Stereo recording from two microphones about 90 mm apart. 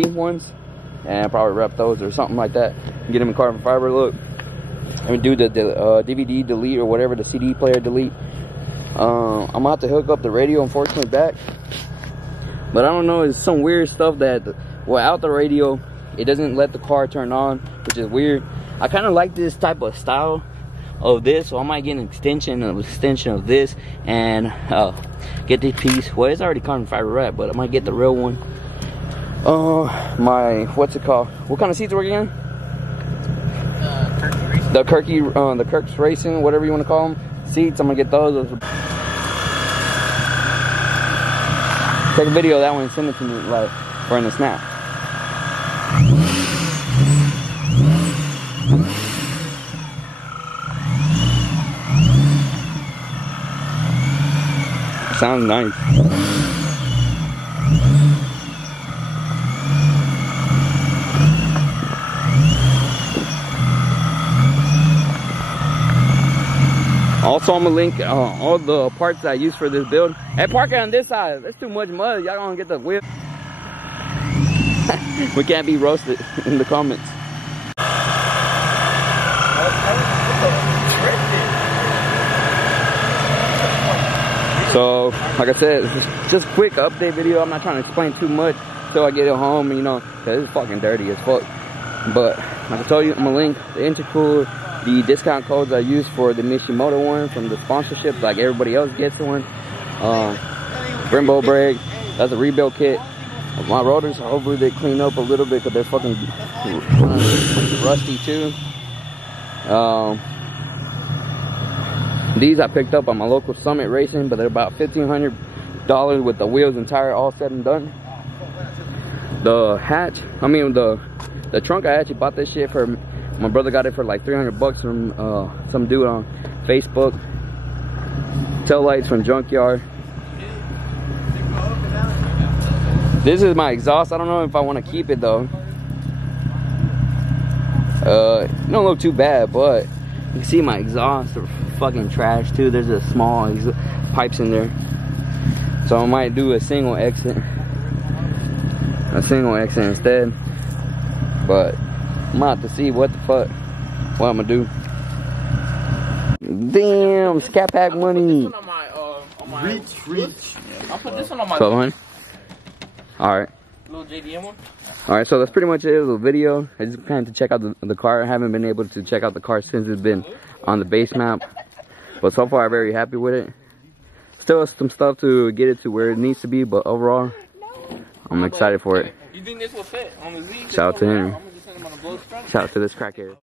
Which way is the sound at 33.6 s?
20° left (ahead or behind).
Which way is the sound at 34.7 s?
15° right (ahead or behind).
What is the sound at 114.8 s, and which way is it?
A man's voice, 20° right (ahead or behind).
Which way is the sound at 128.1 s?
20° left (ahead or behind).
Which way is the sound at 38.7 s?
15° left (ahead or behind).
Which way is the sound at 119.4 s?
20° right (ahead or behind).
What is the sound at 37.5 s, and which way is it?
Speech, 20° left (ahead or behind).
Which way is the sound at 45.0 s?
15° left (ahead or behind).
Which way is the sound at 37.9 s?
10° left (ahead or behind).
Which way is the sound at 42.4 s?
15° right (ahead or behind).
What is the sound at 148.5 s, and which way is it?
Vehicle, 20° left (ahead or behind).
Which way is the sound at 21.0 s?
5° right (ahead or behind).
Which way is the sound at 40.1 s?
15° left (ahead or behind).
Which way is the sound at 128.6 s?
20° right (ahead or behind).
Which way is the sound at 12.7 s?
20° right (ahead or behind).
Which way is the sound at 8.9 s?
20° right (ahead or behind).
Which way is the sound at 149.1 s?
20° right (ahead or behind).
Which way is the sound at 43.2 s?
15° left (ahead or behind).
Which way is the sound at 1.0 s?
20° right (ahead or behind).